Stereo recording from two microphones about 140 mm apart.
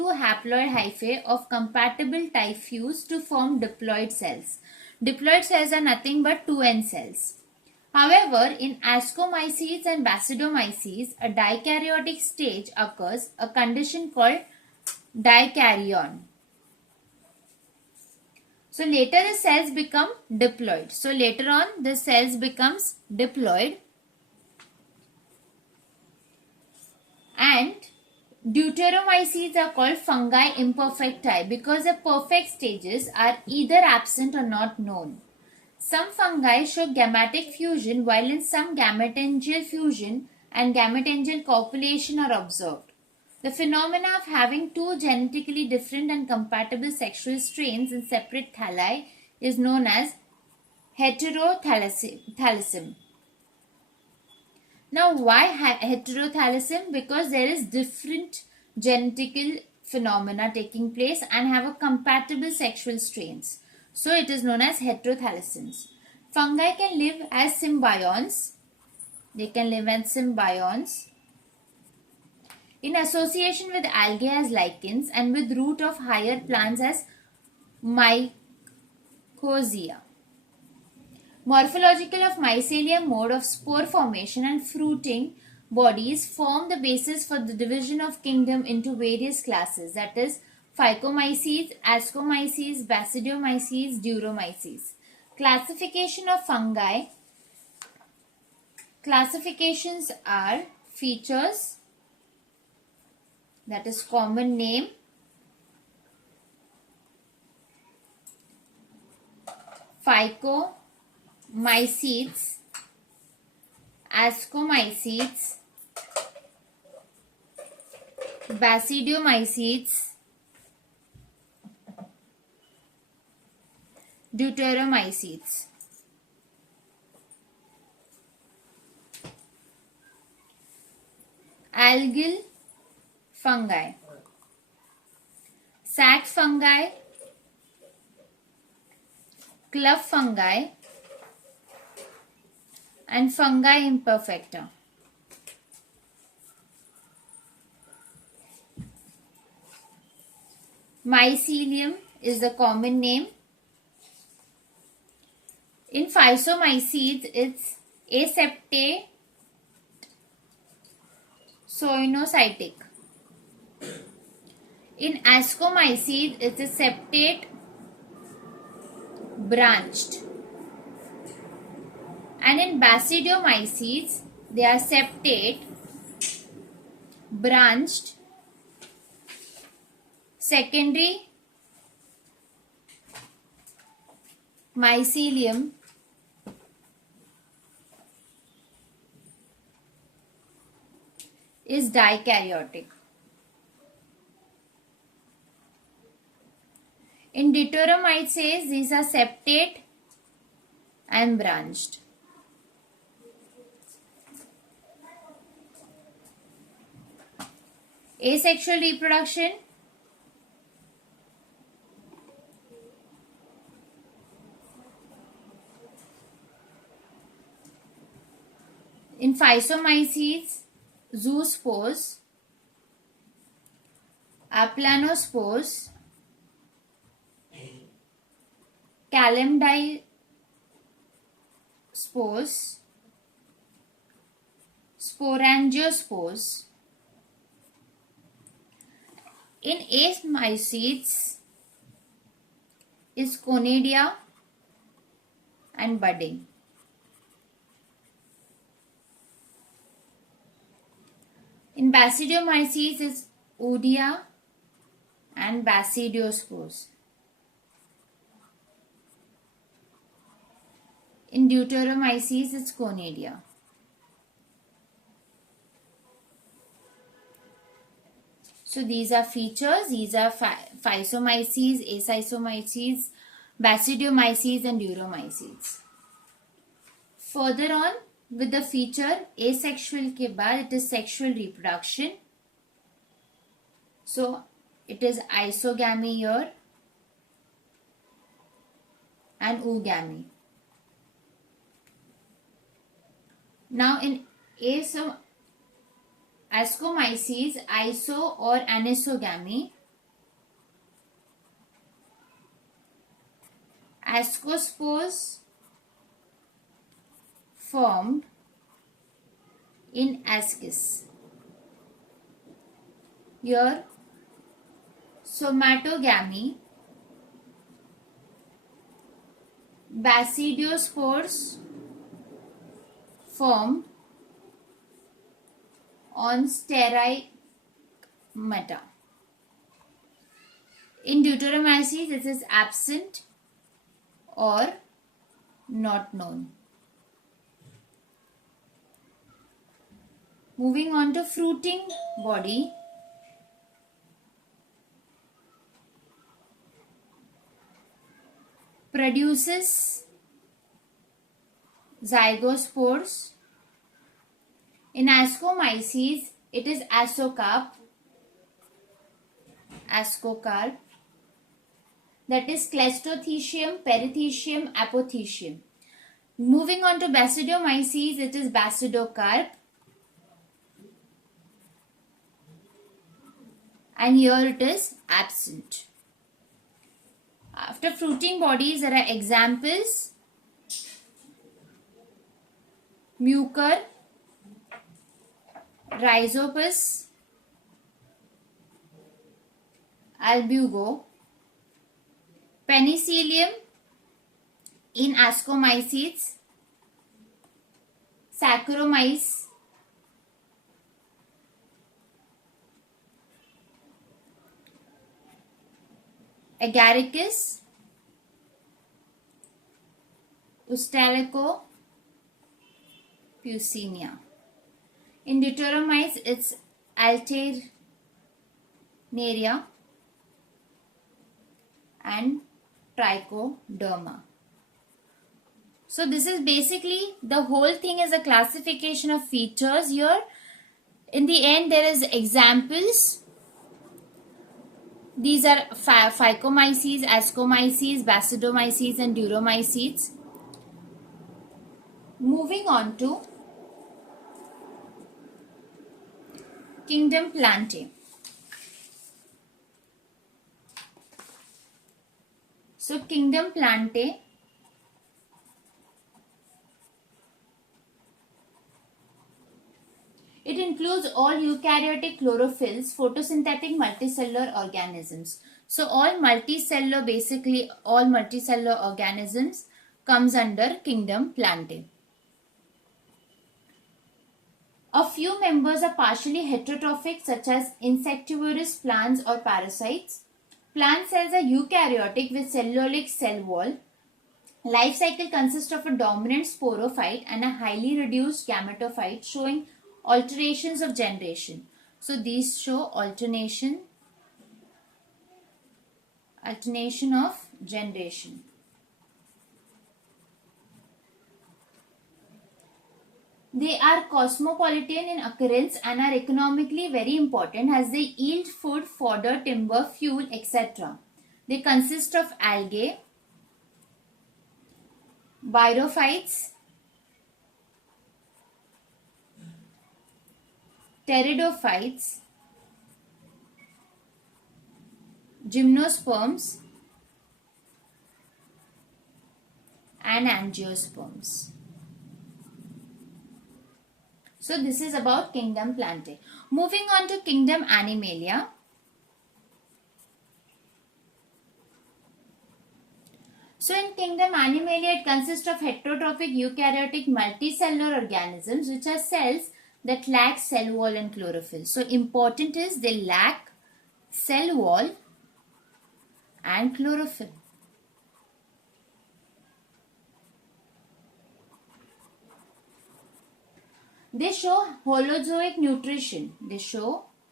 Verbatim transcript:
two haploid hyphae of compatible type fuse to form diploid cells. Diploid cells are nothing but two N cells. However, in Ascomycetes and Basidiomyces, a dikaryotic stage occurs, a condition called dikaryon. So later the cells become diploid. So later on the cells becomes diploid, and Deuteromycetes are called fungi imperfecti because the perfect stages are either absent or not known. Some fungi show gametic fusion, while in some gametangial fusion and gametangial copulation are observed. The phenomena of having two genetically different and compatible sexual strains in separate thalli is known as heterothallism. Now, why heterothallism? Because there is different genetical phenomena taking place and have a compatible sexual strains. So, it is known as heterothallisms. Fungi can live as symbionts. They can live as symbionts in association with algae as lichens and with root of higher plants as mycorrhizae. Morphological of mycelium mode of spore formation and fruiting bodies form the basis for the division of kingdom into various classes, that is Phycomyces, Ascomyces, Basidiomyces, Deuteromyces. Classification of fungi. Classifications are features, that is common name, Phycomycetes, Ascomycetes, Basidiomycetes, Deuteromycetes. Algal fungi. Sac fungi, club fungi, and fungi imperfecta. Mycelium is the common name. In Physomycetes, it's aseptate soinocytic. In Ascomycetes, it's a septate branched. And in Basidiomycetes, they are septate branched, secondary mycelium, is dikaryotic. In Deuteromyces, these are septate and branched. Asexual reproduction. In Physomycetes, zoospores, aplanospores, calypdispores, sporangiospores. In Ascomycetes is conidia and budding. In Basidiomyces is Odia and Basidiospores. In Deuteromyces it's conidia. So these are features. These are Physomyces, Ascomyces, Basidiomyces and Deuteromyces. Further on with the feature asexual के बाद it is sexual reproduction. So it is isogamy here. and oogamy. Now in Ascomyces, iso or anisogamy, ascospores formed in ascis. Here somatogamy, basidiospores formed on stereomata. In Deuteromyces, this is absent or not known. Moving on to fruiting body. Produces zygospores. In Ascomyces, it is asocarp, ascocarp, that is Cleistothecium, Perithecium, Apothecium. Moving on to Basidiomyces, it is basidocarp, and here it is absent. After fruiting bodies, there are examples: Mucor, Rhizopus, Albugo, Penicillium in Ascomyces, Saccharomyces, Agaricus, Ustalico, Puccinia. In Deuteromyces, it's Alternaria and Trichoderma. So this is basically, the whole thing is a classification of features here. In the end, there is examples. These are Phycomyces, Ascomyces, Basidiomyces and Deuteromyces. Moving on to Kingdom Plantae. So Kingdom Plantae it includes all eukaryotic chlorophylls, photosynthetic multicellular organisms. So all multicellular, basically all multicellular organisms comes under Kingdom Plantae. A few members are partially heterotrophic, such as insectivorous plants or parasites. Plant cells are eukaryotic with cellulosic cell wall. Life cycle consists of a dominant sporophyte and a highly reduced gametophyte showing alterations of generation. So these show alternation, alternation of generation. They are cosmopolitan in occurrence and are economically very important as they yield food, fodder, timber, fuel, et cetera. They consist of algae, birophytes, pteridophytes, gymnosperms and angiosperms. So this is about Kingdom Plantae. Moving on to Kingdom Animalia. So in Kingdom Animalia, it consists of heterotrophic eukaryotic multicellular organisms which are cells that lack cell wall and chlorophyll. So important is they lack cell wall and chlorophyll. They show holozoic nutrition. They show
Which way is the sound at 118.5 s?
70° right (ahead or behind).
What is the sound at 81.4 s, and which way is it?
A woman's voice, 65° right (ahead or behind).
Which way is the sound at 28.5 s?
65° right (ahead or behind).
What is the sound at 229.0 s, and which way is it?
A woman's voice, 65° right (ahead or behind).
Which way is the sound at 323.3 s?
70° right (ahead or behind).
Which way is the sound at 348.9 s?
65° right (ahead or behind).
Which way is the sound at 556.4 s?
70° right (ahead or behind).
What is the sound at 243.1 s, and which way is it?
A woman's voice, 70° right (ahead or behind).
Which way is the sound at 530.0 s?
65° right (ahead or behind).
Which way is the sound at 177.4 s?
65° right (ahead or behind).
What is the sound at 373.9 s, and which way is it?
A woman's voice, 60° right (ahead or behind).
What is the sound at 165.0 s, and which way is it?
A woman's voice, 65° right (ahead or behind).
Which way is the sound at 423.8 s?
60° right (ahead or behind).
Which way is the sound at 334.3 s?
65° right (ahead or behind).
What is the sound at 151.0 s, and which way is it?
A woman's voice, 65° right (ahead or behind).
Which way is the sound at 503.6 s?
70° right (ahead or behind).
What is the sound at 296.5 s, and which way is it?
A woman's voice, 65° right (ahead or behind).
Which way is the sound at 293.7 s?
65° right (ahead or behind).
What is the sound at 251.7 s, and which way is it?
A woman's voice, 55° right (ahead or behind).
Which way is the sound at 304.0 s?
65° right (ahead or behind).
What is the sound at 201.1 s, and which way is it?
A woman's voice, 65° right (ahead or behind).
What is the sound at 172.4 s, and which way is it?
A woman's voice, 65° right (ahead or behind).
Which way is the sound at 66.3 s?
60° right (ahead or behind).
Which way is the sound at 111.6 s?
65° right (ahead or behind).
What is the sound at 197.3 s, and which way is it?
A woman's voice, 65° right (ahead or behind).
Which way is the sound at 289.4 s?
65° right (ahead or behind).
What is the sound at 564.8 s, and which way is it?
A woman's voice, 70° right (ahead or behind).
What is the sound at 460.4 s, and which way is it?
A woman's voice, 65° right (ahead or behind).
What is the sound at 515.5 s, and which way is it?
A woman's voice, 65° right (ahead or behind).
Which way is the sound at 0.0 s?
60° right (ahead or behind).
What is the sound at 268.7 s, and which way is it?
A woman's voice, 55° right (ahead or behind).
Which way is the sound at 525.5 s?
70° right (ahead or behind).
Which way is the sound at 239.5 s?
60° right (ahead or behind).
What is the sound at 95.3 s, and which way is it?
A woman's voice, 55° right (ahead or behind).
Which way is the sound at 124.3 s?
75° right (ahead or behind).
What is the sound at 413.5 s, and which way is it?
A woman's voice, 60° right (ahead or behind).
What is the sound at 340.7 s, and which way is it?
A woman's voice, 60° right (ahead or behind).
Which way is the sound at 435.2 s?
45° right (ahead or behind).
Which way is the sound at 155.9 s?
70° right (ahead or behind).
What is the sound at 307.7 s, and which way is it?
A woman's voice, 70° right (ahead or behind).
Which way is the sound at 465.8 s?
75° right (ahead or behind).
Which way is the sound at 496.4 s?
65° right (ahead or behind).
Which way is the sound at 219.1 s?
65° right (ahead or behind).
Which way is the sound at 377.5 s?
60° right (ahead or behind).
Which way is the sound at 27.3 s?
65° right (ahead or behind).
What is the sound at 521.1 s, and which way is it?
A woman's voice, 60° right (ahead or behind).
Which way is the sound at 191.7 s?
65° right (ahead or behind).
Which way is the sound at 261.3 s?
70° right (ahead or behind).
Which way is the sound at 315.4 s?
65° right (ahead or behind).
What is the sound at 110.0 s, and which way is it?
A woman's voice, 65° right (ahead or behind).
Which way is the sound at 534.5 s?
60° right (ahead or behind).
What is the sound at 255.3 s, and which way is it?
A woman's voice, 65° right (ahead or behind).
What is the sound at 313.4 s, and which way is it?
A woman's voice, 60° right (ahead or behind).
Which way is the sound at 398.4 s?
60° right (ahead or behind).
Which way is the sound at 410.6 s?
60° right (ahead or behind).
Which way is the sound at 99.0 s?
65° right (ahead or behind).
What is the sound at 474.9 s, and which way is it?
A woman's voice, 70° right (ahead or behind).